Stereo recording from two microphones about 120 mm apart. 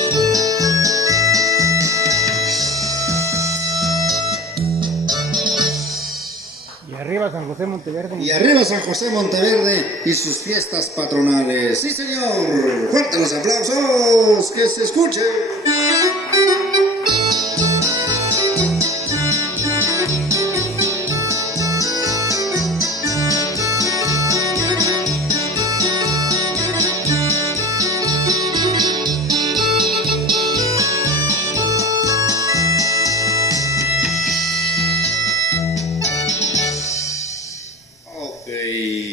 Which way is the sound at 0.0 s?
30° right (ahead or behind).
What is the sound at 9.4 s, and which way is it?
A man's voice, 25° right (ahead or behind).